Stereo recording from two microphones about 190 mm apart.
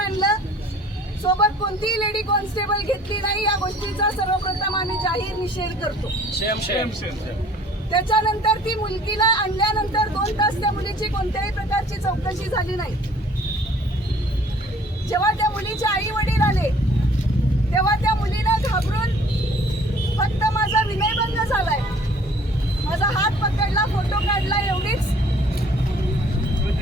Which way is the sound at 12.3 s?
20° left (ahead or behind).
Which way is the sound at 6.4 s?
55° left (ahead or behind).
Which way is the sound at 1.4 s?
25° left (ahead or behind).